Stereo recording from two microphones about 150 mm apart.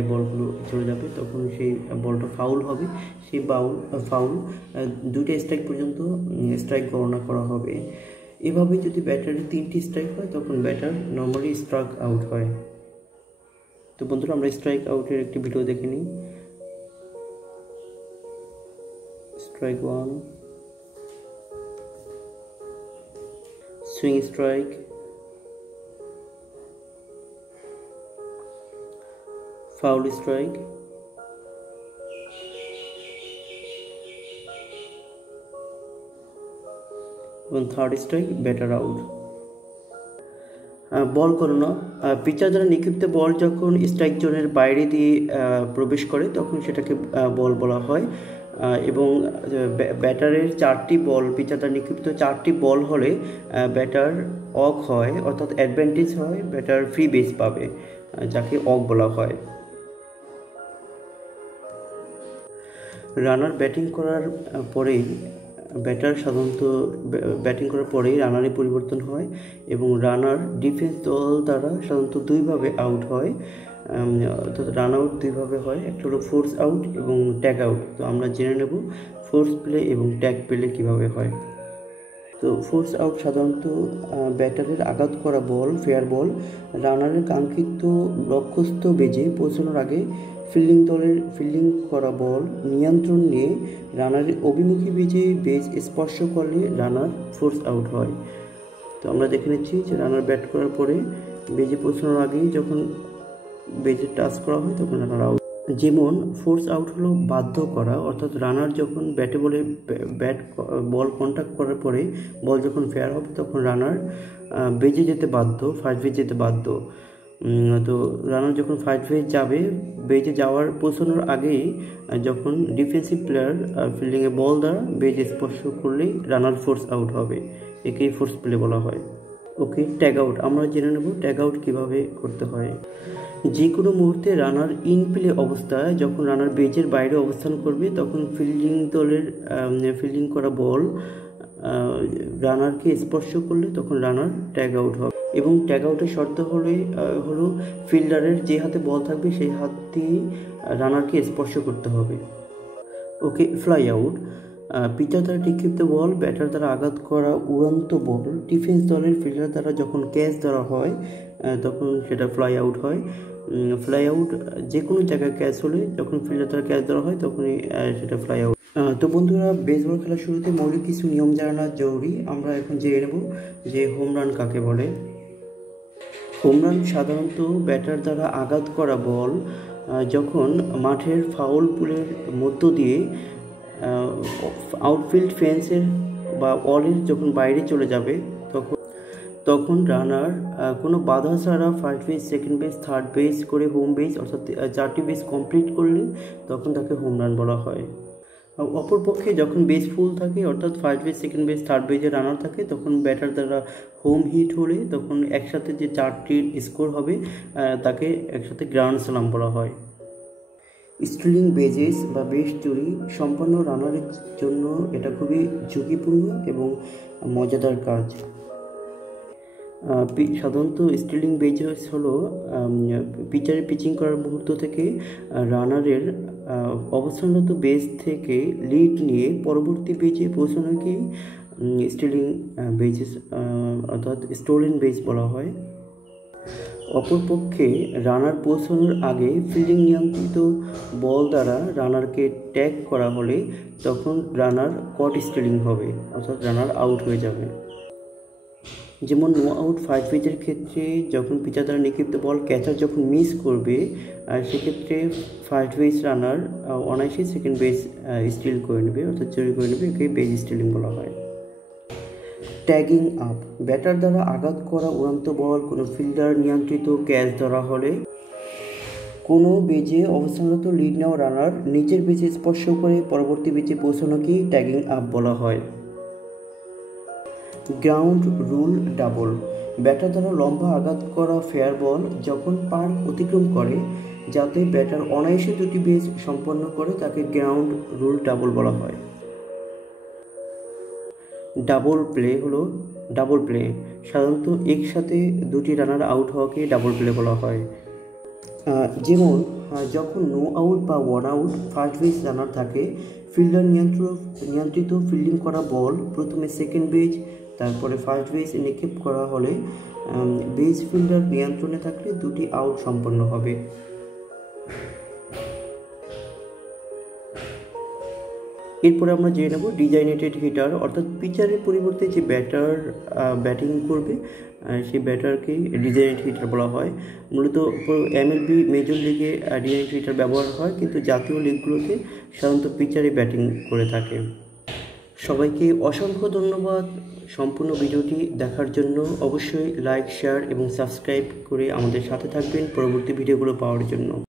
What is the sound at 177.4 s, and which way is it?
Speech, 5° right (ahead or behind).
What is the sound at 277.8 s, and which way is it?
A man's voice, 25° right (ahead or behind).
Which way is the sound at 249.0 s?
10° right (ahead or behind).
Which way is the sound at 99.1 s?
15° right (ahead or behind).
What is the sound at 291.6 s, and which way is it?
Speech, 10° right (ahead or behind).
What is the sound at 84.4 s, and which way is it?
A man's voice, 30° right (ahead or behind).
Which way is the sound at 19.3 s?
5° right (ahead or behind).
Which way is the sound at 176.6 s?
20° right (ahead or behind).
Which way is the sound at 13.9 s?
5° right (ahead or behind).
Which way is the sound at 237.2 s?
10° right (ahead or behind).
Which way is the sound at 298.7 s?
25° right (ahead or behind).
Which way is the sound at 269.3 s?
40° right (ahead or behind).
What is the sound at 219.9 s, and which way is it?
Speech, 10° right (ahead or behind).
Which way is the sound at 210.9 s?
20° right (ahead or behind).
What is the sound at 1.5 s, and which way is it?
A man's voice, 10° right (ahead or behind).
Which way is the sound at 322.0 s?
15° right (ahead or behind).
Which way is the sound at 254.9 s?
10° right (ahead or behind).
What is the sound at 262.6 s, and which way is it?
Speech, 20° right (ahead or behind).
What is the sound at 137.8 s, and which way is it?
A man's voice, 5° right (ahead or behind).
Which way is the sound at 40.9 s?
10° right (ahead or behind).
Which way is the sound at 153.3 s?
15° right (ahead or behind).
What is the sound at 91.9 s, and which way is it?
A man's voice, 30° right (ahead or behind).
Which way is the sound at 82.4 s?
25° right (ahead or behind).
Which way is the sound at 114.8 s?
10° right (ahead or behind).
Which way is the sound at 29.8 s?
5° right (ahead or behind).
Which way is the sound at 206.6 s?
10° right (ahead or behind).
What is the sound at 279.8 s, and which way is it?
A man's voice, 30° right (ahead or behind).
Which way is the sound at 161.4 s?
20° right (ahead or behind).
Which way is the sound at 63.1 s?
5° right (ahead or behind).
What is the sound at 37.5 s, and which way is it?
A man's voice, 5° right (ahead or behind).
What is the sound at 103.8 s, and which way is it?
Speech, 15° right (ahead or behind).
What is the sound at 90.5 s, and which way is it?
Music, 30° right (ahead or behind).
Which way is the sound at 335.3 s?
5° right (ahead or behind).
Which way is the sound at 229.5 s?
10° right (ahead or behind).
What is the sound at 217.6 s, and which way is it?
A man's voice, 20° right (ahead or behind).